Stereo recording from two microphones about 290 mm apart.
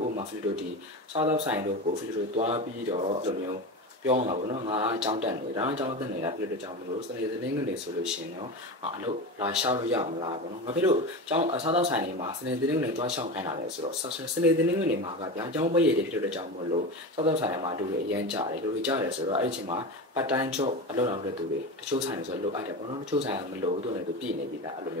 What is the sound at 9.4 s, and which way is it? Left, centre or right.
A man's voice, centre.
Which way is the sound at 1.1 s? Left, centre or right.
Right.